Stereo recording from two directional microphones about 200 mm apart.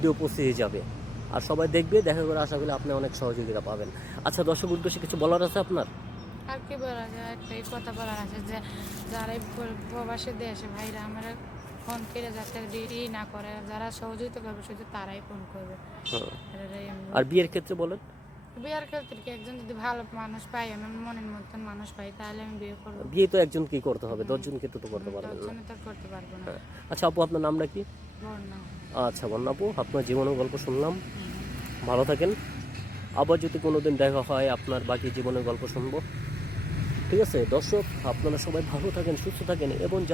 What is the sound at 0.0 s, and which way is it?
Speech, 15° right (ahead or behind).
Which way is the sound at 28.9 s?
15° right (ahead or behind).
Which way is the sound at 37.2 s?
20° right (ahead or behind).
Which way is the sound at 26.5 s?
10° right (ahead or behind).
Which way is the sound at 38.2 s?
10° right (ahead or behind).